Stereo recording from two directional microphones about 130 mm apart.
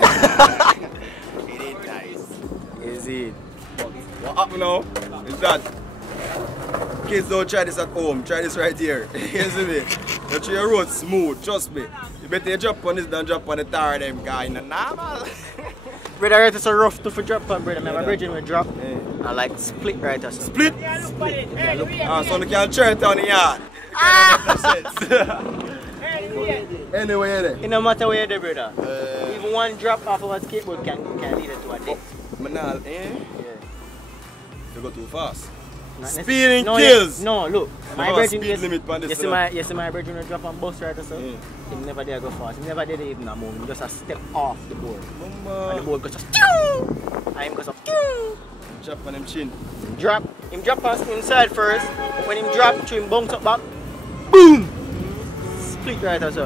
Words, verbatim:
It ain't nice. Is it? What happened now? Is that? Kids, don't try this at home. Try this right here. You see me? You try your road smooth. Trust me. You better drop on this than drop on the tar them guy. No, normal. Brother, it's so rough to for drop on, brother. My virgin will drop. Yeah. I like split right or something. Split? Split. Yeah, look. Ah, so you can try it on the yard. Ah! Anyway, it no matter where you're there, brother. Uh, Even one drop off of a skateboard can, can lead it to a death. Manal, eh? Yeah. You go too fast. Not Speeding no, kills! Yeah, no, look. My virgin speed limit on this. You see my, you see my virgin will drop on bus right or so? Yeah. He never dare go fast. He never did even a move. He just a step off the board. Mama. And the board goes just and him goes up. Drop on him chin. Drop. Him drop past inside first. But when him drop, to him bounce up back. Boom! Split right or so.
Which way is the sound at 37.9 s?
Centre (ahead or behind).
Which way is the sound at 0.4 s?
25° left (ahead or behind).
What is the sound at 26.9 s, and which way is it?
A man's voice, 10° right (ahead or behind).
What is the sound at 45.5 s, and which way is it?
Speech, 5° right (ahead or behind).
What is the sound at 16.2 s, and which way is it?
A man's voice, 15° left (ahead or behind).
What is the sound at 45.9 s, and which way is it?
Speech, 10° left (ahead or behind).